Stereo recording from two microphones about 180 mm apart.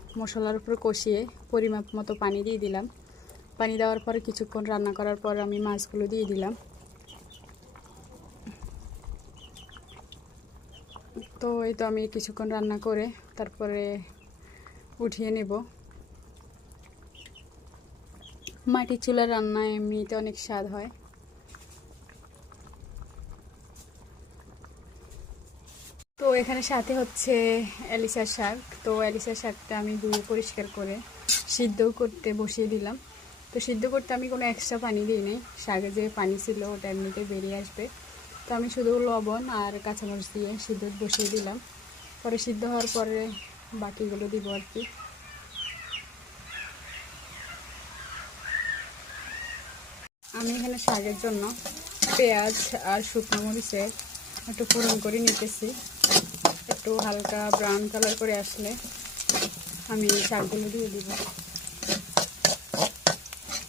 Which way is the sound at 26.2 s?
15° left (ahead or behind).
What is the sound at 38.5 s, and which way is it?
Speech, 15° left (ahead or behind).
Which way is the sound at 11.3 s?
20° left (ahead or behind).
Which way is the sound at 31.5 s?
15° left (ahead or behind).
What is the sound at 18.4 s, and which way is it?
Speech, 25° left (ahead or behind).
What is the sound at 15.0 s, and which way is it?
Speech, 20° left (ahead or behind).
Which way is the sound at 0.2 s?
20° left (ahead or behind).